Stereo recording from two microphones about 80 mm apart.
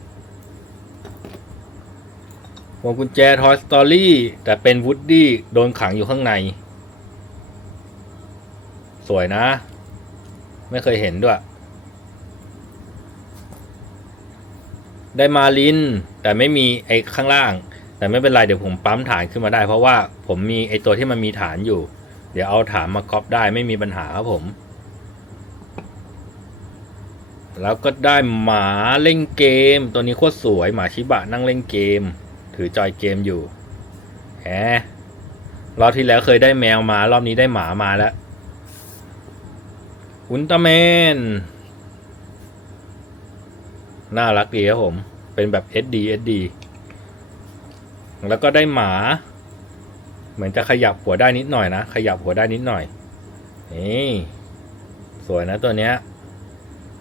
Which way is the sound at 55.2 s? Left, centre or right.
Centre.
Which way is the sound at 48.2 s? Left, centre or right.
Centre.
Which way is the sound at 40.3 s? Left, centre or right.
Centre.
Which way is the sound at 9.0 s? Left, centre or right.
Centre.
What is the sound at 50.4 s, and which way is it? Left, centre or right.
Speech, centre.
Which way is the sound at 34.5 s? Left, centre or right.
Centre.